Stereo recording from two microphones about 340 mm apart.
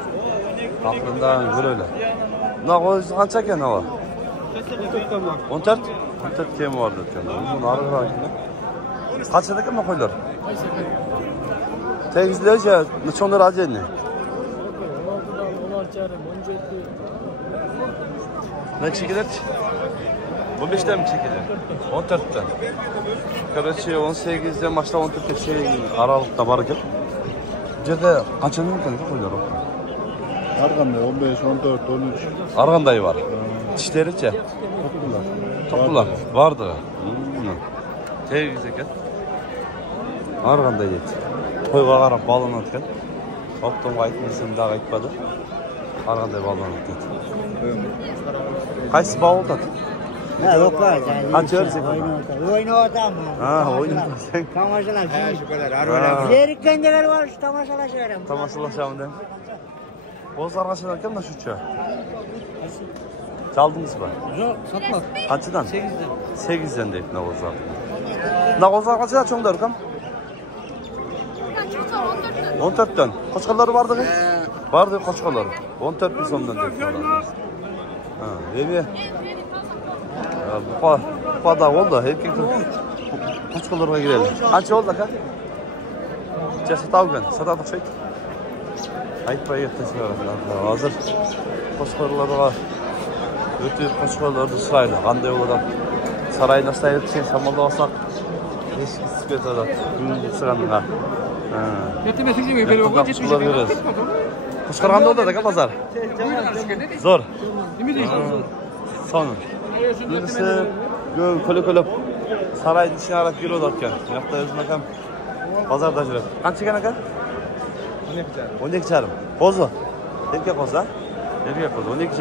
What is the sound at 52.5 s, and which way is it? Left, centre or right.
A man's voice, left.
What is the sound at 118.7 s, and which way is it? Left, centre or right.
A man's voice, centre.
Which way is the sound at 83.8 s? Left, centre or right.
Centre.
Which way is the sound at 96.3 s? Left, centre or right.
Centre.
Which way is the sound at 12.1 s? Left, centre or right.
Centre.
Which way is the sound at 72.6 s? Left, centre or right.
Centre.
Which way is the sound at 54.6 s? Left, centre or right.
Left.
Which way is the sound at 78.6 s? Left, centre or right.
Centre.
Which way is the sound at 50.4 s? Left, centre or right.
Left.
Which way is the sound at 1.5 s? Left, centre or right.
Right.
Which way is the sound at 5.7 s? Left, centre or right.
Centre.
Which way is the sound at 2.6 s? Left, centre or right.
Centre.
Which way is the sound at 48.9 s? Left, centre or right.
Centre.